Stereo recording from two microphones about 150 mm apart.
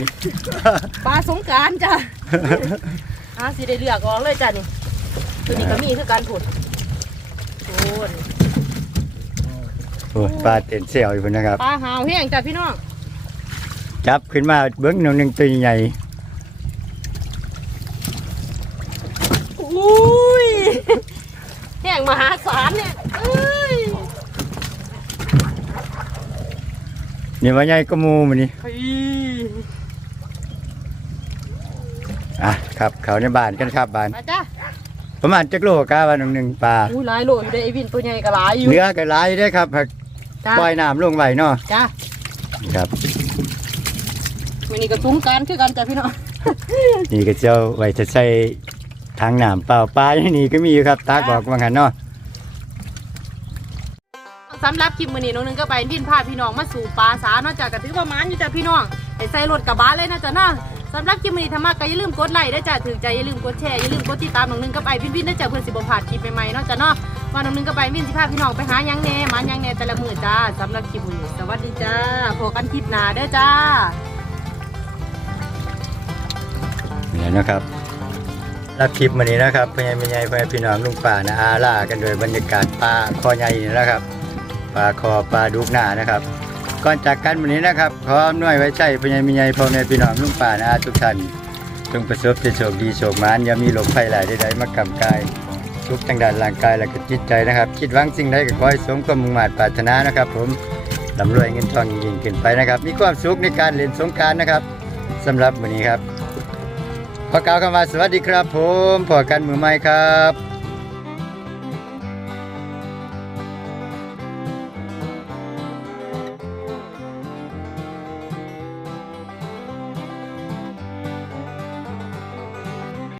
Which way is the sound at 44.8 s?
30° right (ahead or behind).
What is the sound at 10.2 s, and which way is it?
Speech, 5° left (ahead or behind).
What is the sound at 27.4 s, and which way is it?
Speech, 5° left (ahead or behind).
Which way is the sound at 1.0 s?
20° right (ahead or behind).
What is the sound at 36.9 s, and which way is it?
Speech, 5° right (ahead or behind).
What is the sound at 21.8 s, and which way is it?
Speech, 5° left (ahead or behind).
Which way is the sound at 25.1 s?
Centre (ahead or behind).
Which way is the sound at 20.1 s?
25° left (ahead or behind).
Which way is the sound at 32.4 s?
Centre (ahead or behind).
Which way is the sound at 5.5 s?
15° left (ahead or behind).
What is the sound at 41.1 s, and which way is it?
Speech, 5° left (ahead or behind).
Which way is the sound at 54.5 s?
5° left (ahead or behind).